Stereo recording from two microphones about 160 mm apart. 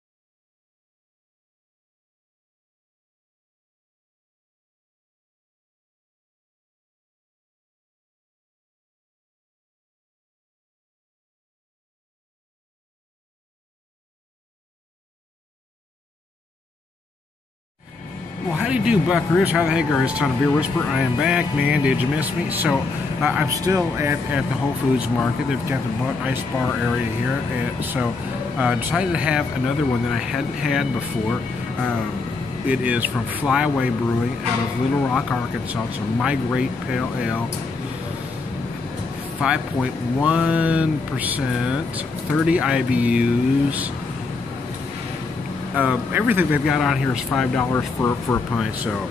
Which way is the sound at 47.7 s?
15° left (ahead or behind).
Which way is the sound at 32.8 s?
10° right (ahead or behind).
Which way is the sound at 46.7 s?
Centre (ahead or behind).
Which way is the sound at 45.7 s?
10° right (ahead or behind).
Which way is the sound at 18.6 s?
5° right (ahead or behind).